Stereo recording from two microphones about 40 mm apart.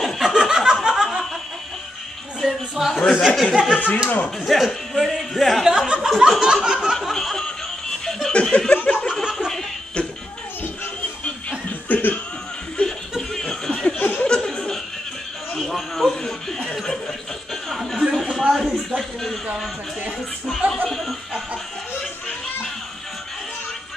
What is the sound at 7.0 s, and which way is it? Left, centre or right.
Snicker, centre.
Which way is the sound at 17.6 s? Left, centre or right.
Centre.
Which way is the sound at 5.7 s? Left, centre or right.
Right.